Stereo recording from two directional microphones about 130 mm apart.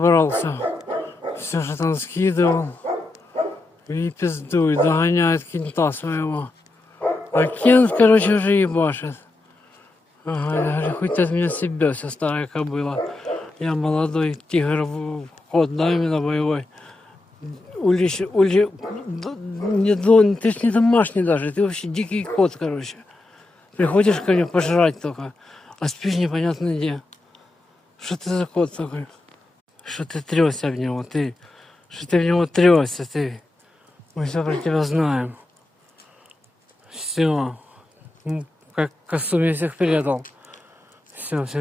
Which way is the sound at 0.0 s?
20° left (ahead or behind).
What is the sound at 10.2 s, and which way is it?
Speech, 15° left (ahead or behind).